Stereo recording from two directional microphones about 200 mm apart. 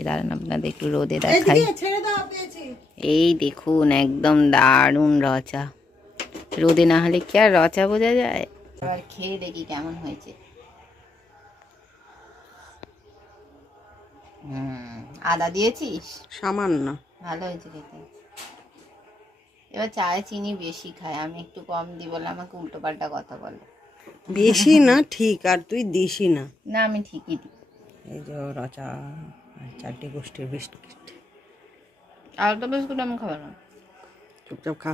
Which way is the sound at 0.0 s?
5° left (ahead or behind).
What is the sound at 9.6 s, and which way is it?
A woman's voice, 20° right (ahead or behind).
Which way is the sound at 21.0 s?
20° right (ahead or behind).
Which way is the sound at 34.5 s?
15° right (ahead or behind).